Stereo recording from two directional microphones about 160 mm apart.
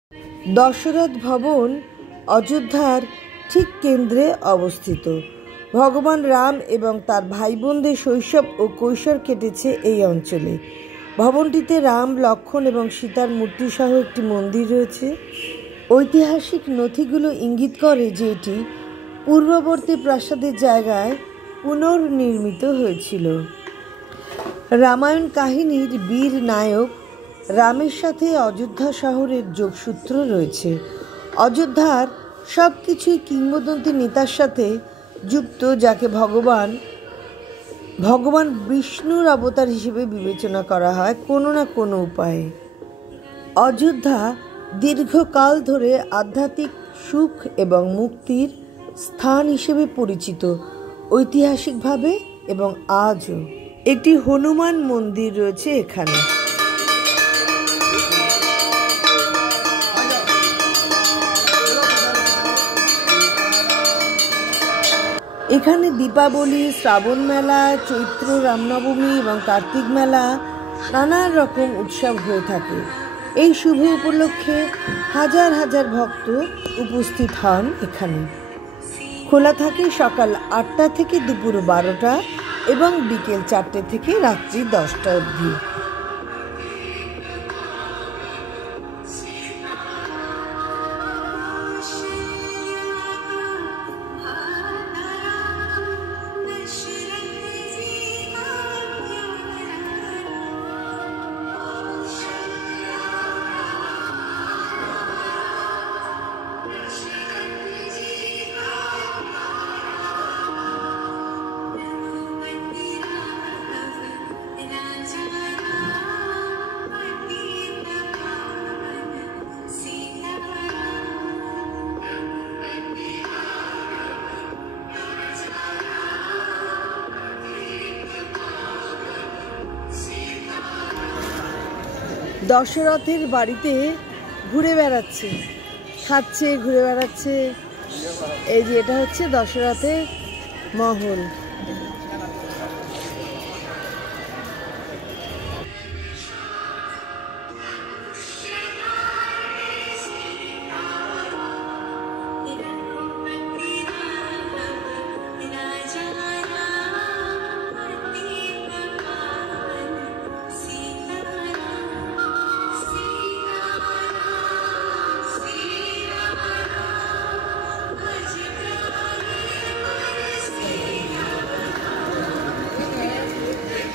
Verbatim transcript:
দশরথ ভবন অযোধ্যার ঠিক কেন্দ্রে অবস্থিত। ভগবান রাম এবং তার ভাই বোনদের শৈশব ও কৈশোর কেটেছে এই অঞ্চলে। ভবনটিতে রাম, লক্ষ্মণ এবং সীতার মূর্তি সহ একটি মন্দির রয়েছে। ঐতিহাসিক নথিগুলো ইঙ্গিত করে যে এটি পূর্ববর্তী প্রাসাদের জায়গায় পুনর্নির্মিত হয়েছিল। রামায়ণ কাহিনীর বীর নায়ক রামের সাথে অযোধ্যা শহরের যোগসূত্র রয়েছে। অযোধ্যার সব কিছুই কিংবদন্তি নেতার সাথে যুক্ত, যাকে ভগবান ভগবান বিষ্ণুর অবতার হিসেবে বিবেচনা করা হয় কোনো না কোনো উপায়ে। অযোধ্যা দীর্ঘকাল ধরে আধ্যাত্মিক সুখ এবং মুক্তির স্থান হিসেবে পরিচিত, ঐতিহাসিকভাবে এবং আজও। একটি হনুমান মন্দির রয়েছে এখানে। এখানে দীপাবলি, শ্রাবণ মেলা, চৈত্র রামনবমী এবং কার্তিক মেলা নানা রকম উৎসব হয়ে থাকে। এই শুভ উপলক্ষে হাজার হাজার ভক্ত উপস্থিত হন এখানে। খোলা থাকে সকাল আটটা থেকে দুপুর বারোটা এবং বিকেল চারটে থেকে রাত্রি দশটা অবধি। দশরথের বাড়িতে ঘুরে বেড়াচ্ছে, খাচ্ছে, ঘুরে বেড়াচ্ছে। এই যে এটা হচ্ছে দশরথের মহল।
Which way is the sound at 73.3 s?
Centre (ahead or behind).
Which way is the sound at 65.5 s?
10° right (ahead or behind).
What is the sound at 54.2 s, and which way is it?
A woman's voice, centre (ahead or behind).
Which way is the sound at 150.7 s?
30° right (ahead or behind).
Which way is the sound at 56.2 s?
20° right (ahead or behind).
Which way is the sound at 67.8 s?
25° right (ahead or behind).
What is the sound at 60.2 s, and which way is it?
Bell, 25° right (ahead or behind).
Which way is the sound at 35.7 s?
20° left (ahead or behind).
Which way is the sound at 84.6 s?
20° right (ahead or behind).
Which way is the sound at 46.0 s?
20° left (ahead or behind).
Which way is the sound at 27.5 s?
15° left (ahead or behind).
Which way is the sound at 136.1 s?
25° left (ahead or behind).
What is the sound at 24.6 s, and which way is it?
A woman's voice, 5° right (ahead or behind).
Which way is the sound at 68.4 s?
5° right (ahead or behind).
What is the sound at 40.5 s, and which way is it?
Speech, 20° left (ahead or behind).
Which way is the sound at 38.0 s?
Centre (ahead or behind).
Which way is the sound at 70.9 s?
5° right (ahead or behind).